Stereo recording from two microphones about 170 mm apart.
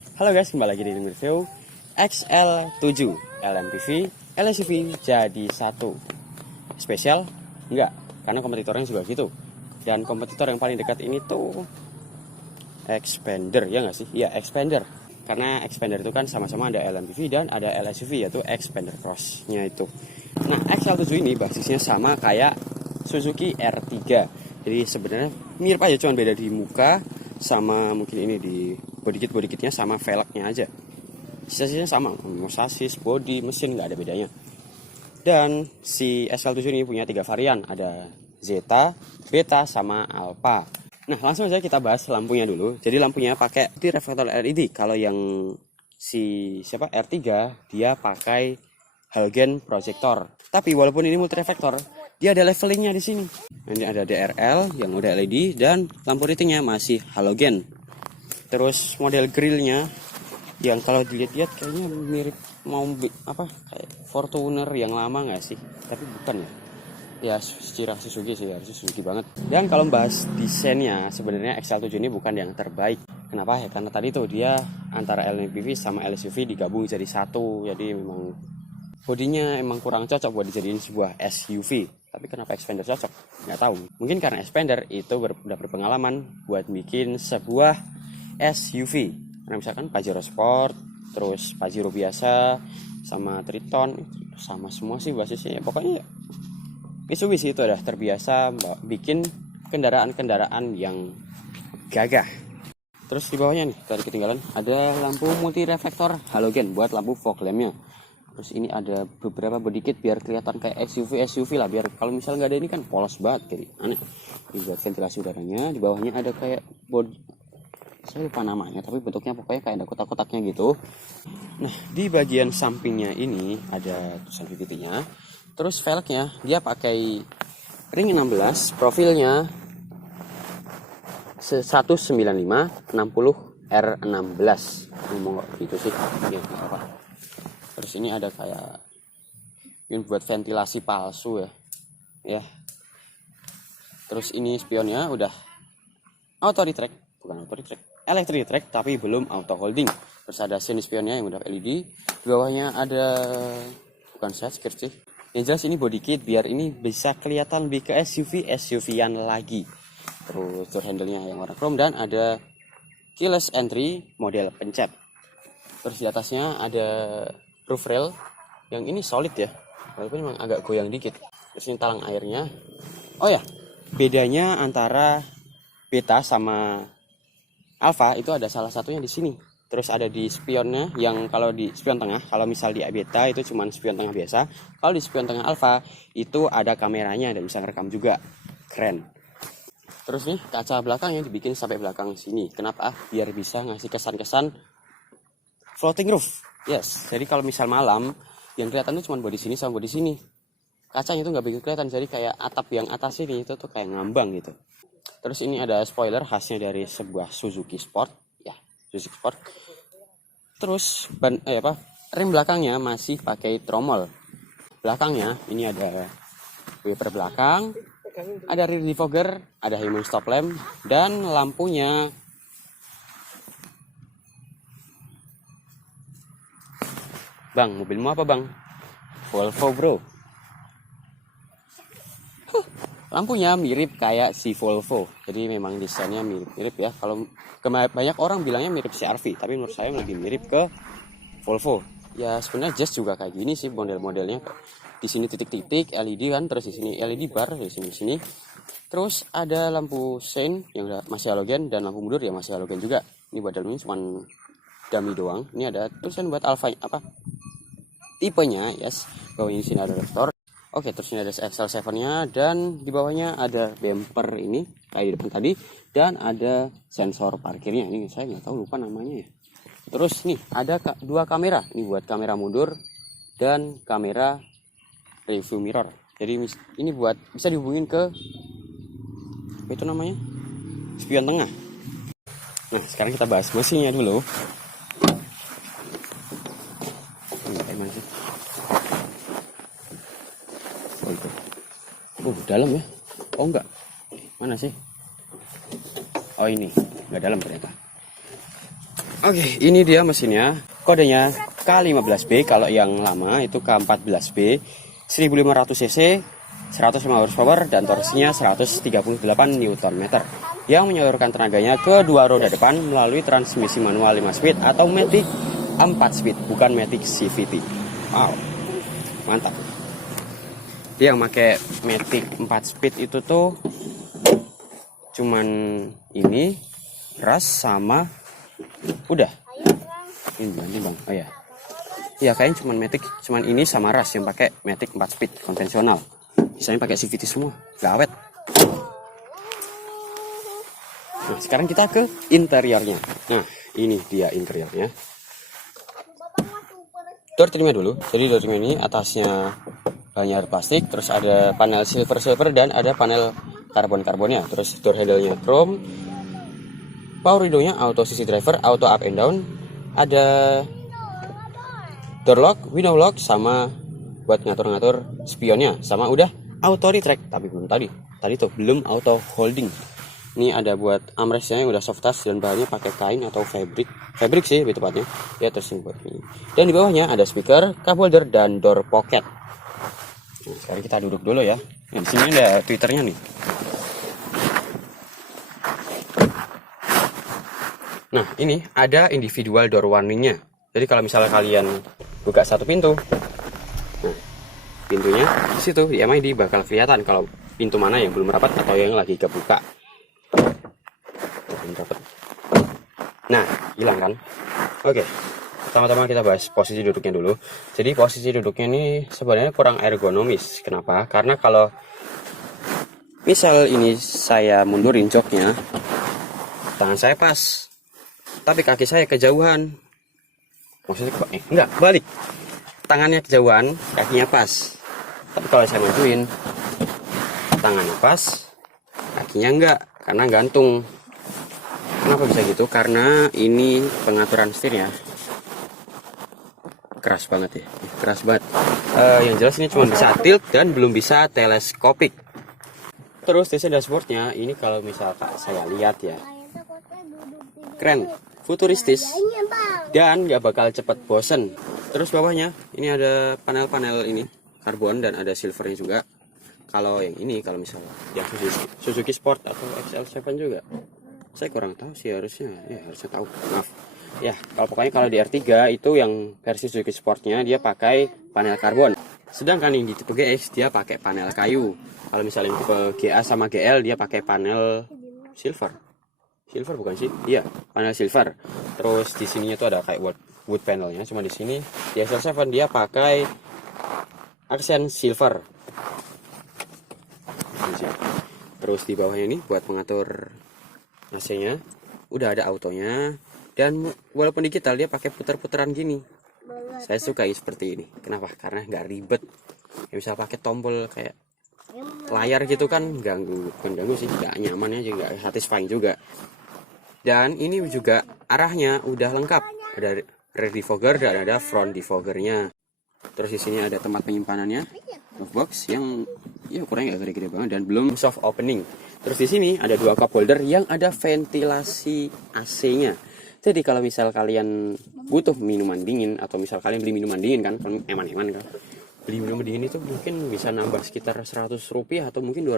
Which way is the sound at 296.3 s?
50° left (ahead or behind).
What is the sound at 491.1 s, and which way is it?
Speech, 45° left (ahead or behind).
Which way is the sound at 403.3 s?
45° left (ahead or behind).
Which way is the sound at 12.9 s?
50° left (ahead or behind).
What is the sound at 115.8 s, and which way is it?
Speech, 40° left (ahead or behind).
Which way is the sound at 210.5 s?
35° left (ahead or behind).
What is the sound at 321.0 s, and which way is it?
Speech, 80° left.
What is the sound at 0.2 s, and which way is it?
Speech, 45° left (ahead or behind).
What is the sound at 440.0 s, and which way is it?
Speech, 70° left (ahead or behind).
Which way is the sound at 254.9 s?
30° left (ahead or behind).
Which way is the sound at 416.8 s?
60° left (ahead or behind).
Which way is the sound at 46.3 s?
50° left (ahead or behind).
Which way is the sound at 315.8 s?
55° left (ahead or behind).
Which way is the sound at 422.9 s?
80° left.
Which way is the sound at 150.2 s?
30° left (ahead or behind).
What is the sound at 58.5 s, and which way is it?
Speech, 50° left (ahead or behind).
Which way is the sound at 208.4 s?
35° left (ahead or behind).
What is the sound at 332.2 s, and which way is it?
Speech, 70° left (ahead or behind).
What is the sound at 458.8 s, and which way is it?
Speech, 50° left (ahead or behind).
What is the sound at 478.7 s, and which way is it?
Speech, 45° left (ahead or behind).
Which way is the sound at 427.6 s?
55° left (ahead or behind).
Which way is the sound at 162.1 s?
30° left (ahead or behind).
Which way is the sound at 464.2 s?
50° left (ahead or behind).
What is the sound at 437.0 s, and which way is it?
Speech, 90° left.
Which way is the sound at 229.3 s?
35° left (ahead or behind).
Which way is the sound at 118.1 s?
35° left (ahead or behind).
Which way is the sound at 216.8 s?
30° left (ahead or behind).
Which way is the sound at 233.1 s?
30° left (ahead or behind).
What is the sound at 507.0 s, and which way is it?
Speech, 60° left (ahead or behind).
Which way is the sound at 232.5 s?
35° left (ahead or behind).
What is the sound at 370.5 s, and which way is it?
Speech, 35° left (ahead or behind).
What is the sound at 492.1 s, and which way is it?
Speech, 60° left (ahead or behind).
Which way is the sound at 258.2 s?
35° left (ahead or behind).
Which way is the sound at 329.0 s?
50° left (ahead or behind).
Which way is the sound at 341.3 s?
50° left (ahead or behind).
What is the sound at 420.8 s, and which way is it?
Speech, 55° left (ahead or behind).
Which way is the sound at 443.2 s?
50° left (ahead or behind).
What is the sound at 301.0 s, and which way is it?
Speech, 50° left (ahead or behind).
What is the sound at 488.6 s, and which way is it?
Speech, 50° left (ahead or behind).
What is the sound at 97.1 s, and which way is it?
Speech, 40° left (ahead or behind).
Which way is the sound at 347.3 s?
35° left (ahead or behind).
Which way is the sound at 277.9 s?
25° left (ahead or behind).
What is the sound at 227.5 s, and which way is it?
A man's voice, 50° left (ahead or behind).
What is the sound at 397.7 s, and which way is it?
Speech, 45° left (ahead or behind).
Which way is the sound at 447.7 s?
50° left (ahead or behind).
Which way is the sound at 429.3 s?
70° left (ahead or behind).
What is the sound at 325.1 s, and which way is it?
Speech, 55° left (ahead or behind).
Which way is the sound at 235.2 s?
35° left (ahead or behind).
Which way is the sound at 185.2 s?
35° left (ahead or behind).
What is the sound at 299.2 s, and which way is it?
Speech, 75° left (ahead or behind).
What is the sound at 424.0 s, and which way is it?
Speech, 50° left (ahead or behind).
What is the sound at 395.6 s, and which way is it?
Speech, 60° left (ahead or behind).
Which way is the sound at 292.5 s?
65° left (ahead or behind).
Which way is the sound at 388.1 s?
50° left (ahead or behind).